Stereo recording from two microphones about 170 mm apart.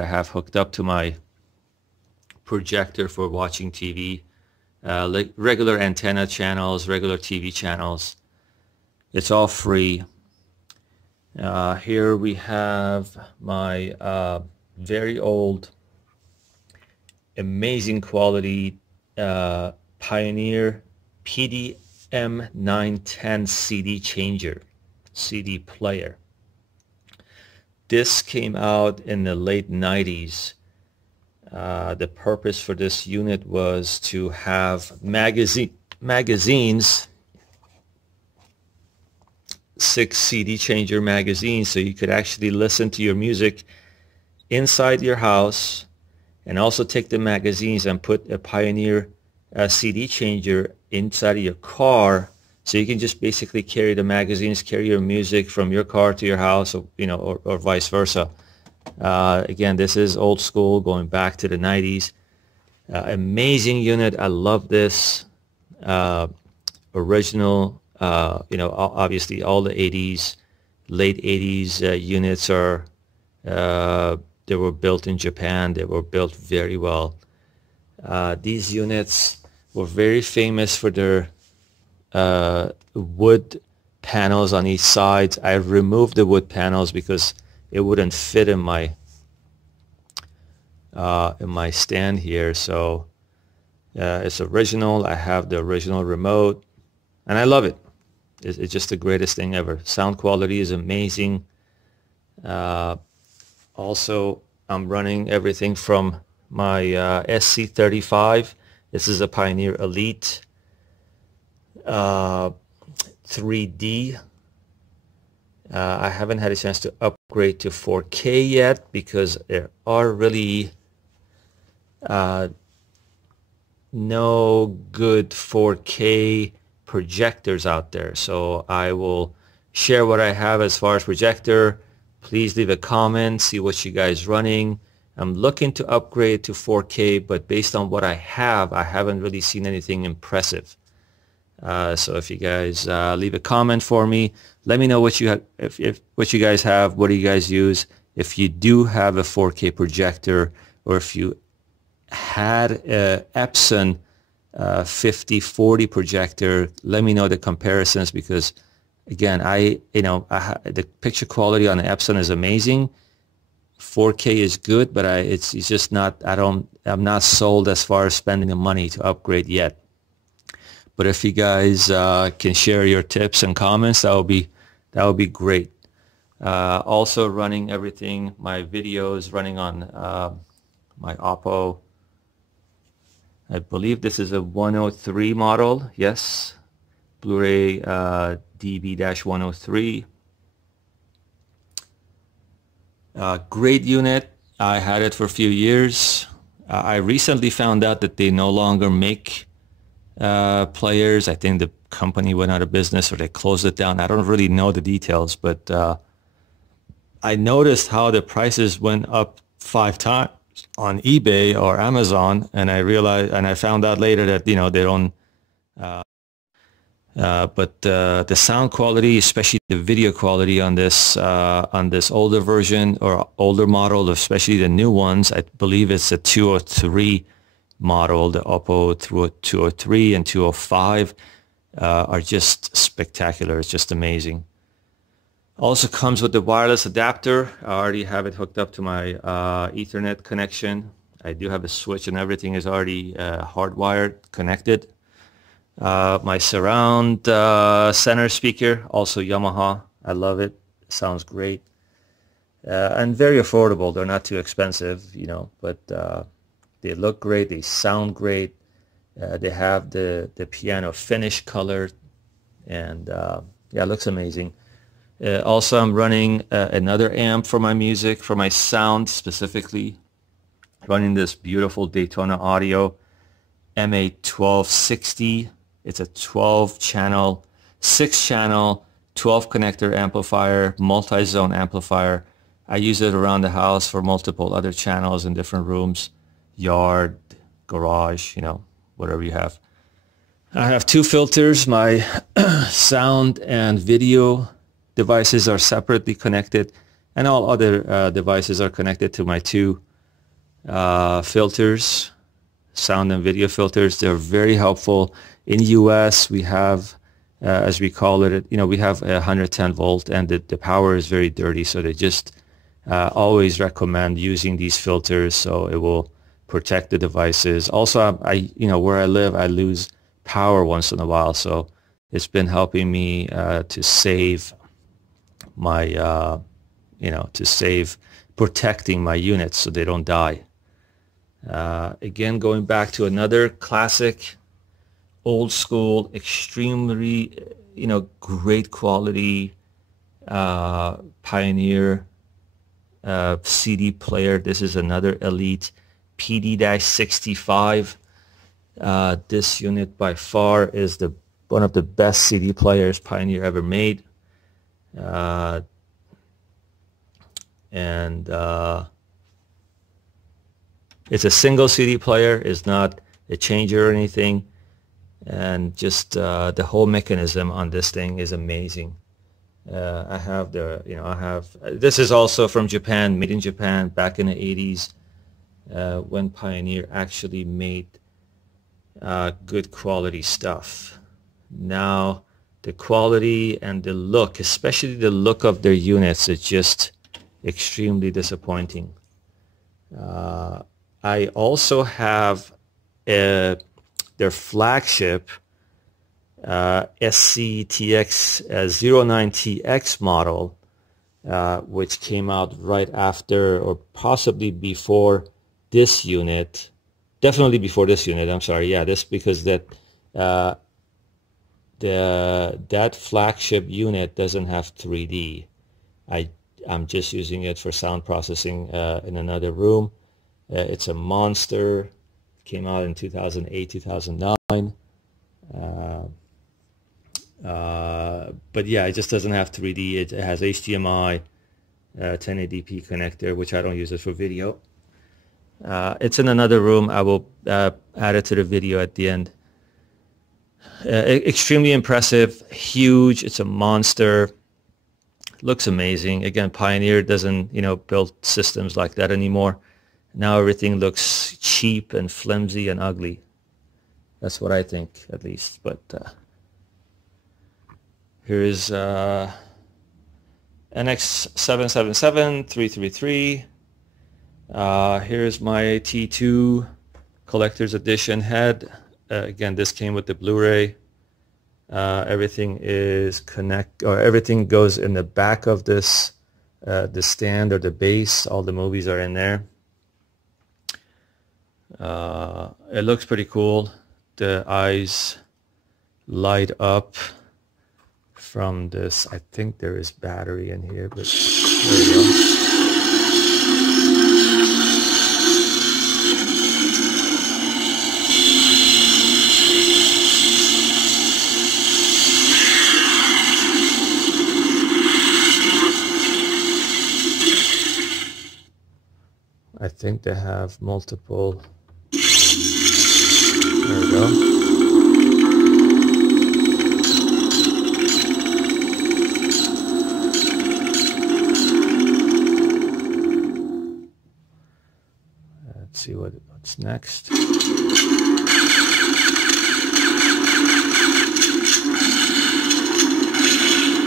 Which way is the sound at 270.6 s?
5° right (ahead or behind).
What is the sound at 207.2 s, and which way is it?
Speech, 35° right (ahead or behind).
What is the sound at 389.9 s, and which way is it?
Speech, 15° right (ahead or behind).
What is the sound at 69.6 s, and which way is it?
Speech, centre (ahead or behind).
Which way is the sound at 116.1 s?
10° right (ahead or behind).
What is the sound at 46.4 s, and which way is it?
Speech, 5° left (ahead or behind).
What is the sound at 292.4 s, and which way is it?
Speech, 25° right (ahead or behind).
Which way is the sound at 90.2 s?
Centre (ahead or behind).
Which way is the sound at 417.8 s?
35° left (ahead or behind).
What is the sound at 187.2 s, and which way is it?
Speech, centre (ahead or behind).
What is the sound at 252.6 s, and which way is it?
Speech, 15° left (ahead or behind).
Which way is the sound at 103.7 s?
5° right (ahead or behind).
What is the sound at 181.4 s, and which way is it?
Speech, 10° right (ahead or behind).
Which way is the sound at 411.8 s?
30° left (ahead or behind).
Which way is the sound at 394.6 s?
15° left (ahead or behind).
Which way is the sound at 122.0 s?
15° right (ahead or behind).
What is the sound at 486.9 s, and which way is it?
Speech, 40° right (ahead or behind).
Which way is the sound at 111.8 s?
10° right (ahead or behind).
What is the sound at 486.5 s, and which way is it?
Speech, 25° right (ahead or behind).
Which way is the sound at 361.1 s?
5° right (ahead or behind).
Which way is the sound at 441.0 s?
Centre (ahead or behind).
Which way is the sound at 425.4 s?
40° left (ahead or behind).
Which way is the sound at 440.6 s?
Centre (ahead or behind).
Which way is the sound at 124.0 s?
10° right (ahead or behind).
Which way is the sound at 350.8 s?
15° left (ahead or behind).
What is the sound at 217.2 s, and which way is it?
Speech, 65° right (ahead or behind).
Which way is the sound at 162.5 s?
20° right (ahead or behind).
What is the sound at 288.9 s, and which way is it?
Speech, 15° right (ahead or behind).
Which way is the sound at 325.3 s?
15° right (ahead or behind).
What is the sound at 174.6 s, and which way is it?
Speech, 10° right (ahead or behind).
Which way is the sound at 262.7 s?
10° left (ahead or behind).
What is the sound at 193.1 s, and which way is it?
Speech, 20° right (ahead or behind).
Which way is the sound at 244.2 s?
25° right (ahead or behind).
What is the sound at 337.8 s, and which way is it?
Speech, 25° right (ahead or behind).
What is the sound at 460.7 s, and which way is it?
Speech, 5° right (ahead or behind).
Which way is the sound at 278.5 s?
30° right (ahead or behind).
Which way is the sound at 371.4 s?
Centre (ahead or behind).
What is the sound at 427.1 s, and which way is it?
Speech, 55° left (ahead or behind).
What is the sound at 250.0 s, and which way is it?
Speech, 15° left (ahead or behind).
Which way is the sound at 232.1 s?
55° right (ahead or behind).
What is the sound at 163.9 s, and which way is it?
Speech, 30° right (ahead or behind).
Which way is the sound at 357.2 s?
20° right (ahead or behind).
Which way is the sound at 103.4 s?
5° right (ahead or behind).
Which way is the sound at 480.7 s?
Centre (ahead or behind).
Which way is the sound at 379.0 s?
5° right (ahead or behind).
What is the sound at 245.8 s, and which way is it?
Speech, 15° right (ahead or behind).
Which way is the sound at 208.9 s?
35° right (ahead or behind).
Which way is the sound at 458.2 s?
Centre (ahead or behind).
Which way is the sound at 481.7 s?
5° right (ahead or behind).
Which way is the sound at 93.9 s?
Centre (ahead or behind).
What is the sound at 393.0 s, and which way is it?
Computer keyboard, 5° left (ahead or behind).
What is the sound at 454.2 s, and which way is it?
Speech, 25° left (ahead or behind).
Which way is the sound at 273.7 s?
20° right (ahead or behind).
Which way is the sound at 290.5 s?
50° right (ahead or behind).